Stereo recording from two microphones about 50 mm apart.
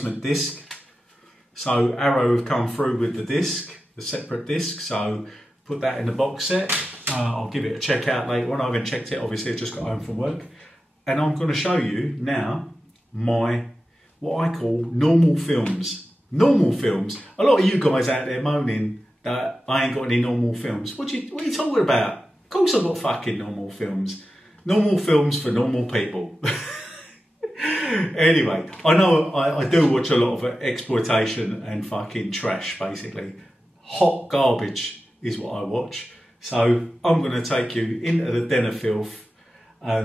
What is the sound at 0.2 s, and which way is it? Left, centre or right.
Speech, centre.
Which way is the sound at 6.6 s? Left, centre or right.
Right.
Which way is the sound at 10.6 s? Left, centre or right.
Centre.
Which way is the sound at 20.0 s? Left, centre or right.
Centre.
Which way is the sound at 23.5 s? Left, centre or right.
Centre.